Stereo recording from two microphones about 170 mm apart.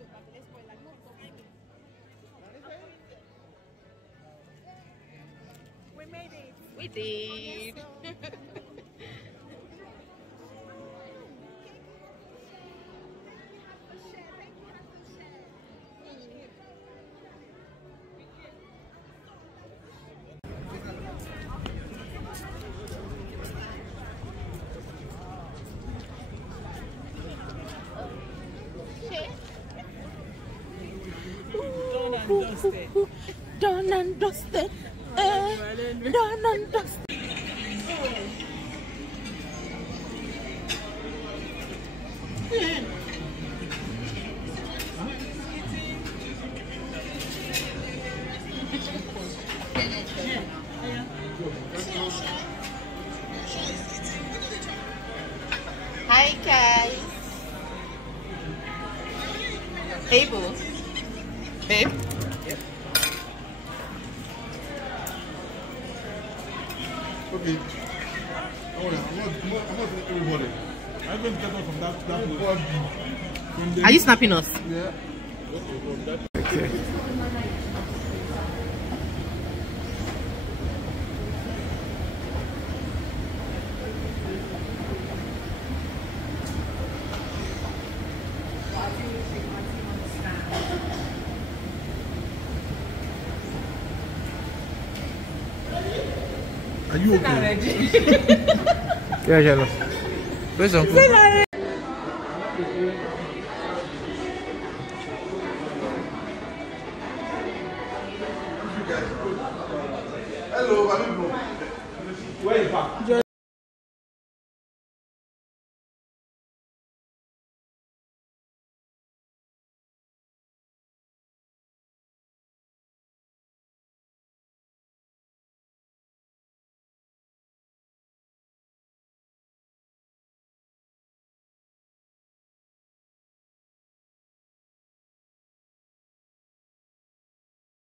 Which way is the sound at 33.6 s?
5° right (ahead or behind).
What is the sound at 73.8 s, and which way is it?
Speech, 15° right (ahead or behind).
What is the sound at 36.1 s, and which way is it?
Speech, centre (ahead or behind).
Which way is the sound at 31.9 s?
50° right (ahead or behind).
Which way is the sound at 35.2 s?
Centre (ahead or behind).